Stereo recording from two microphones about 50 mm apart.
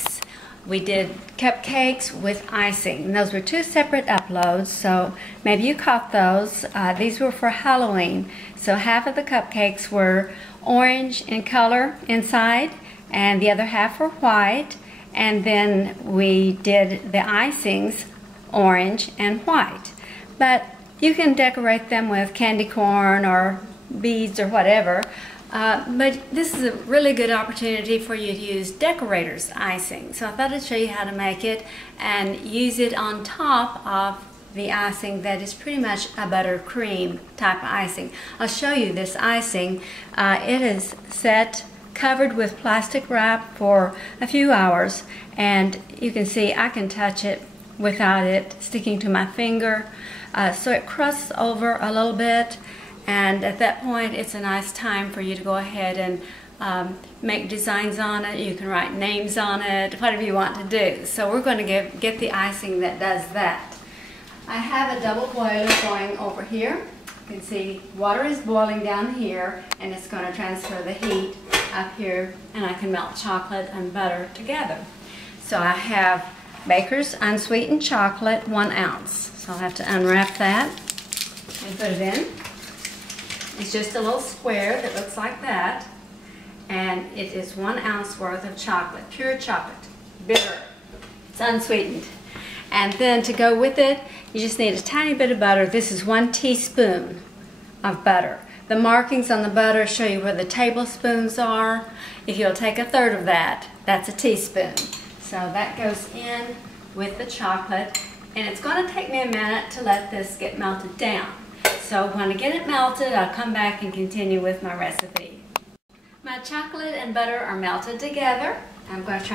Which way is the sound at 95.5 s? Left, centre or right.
Centre.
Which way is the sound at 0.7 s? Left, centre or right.
Centre.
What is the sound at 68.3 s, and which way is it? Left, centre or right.
A woman's voice, centre.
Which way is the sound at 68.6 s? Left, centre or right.
Centre.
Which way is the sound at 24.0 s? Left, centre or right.
Centre.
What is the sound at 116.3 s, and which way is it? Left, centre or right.
Speech, centre.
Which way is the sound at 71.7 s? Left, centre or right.
Centre.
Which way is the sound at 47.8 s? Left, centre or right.
Centre.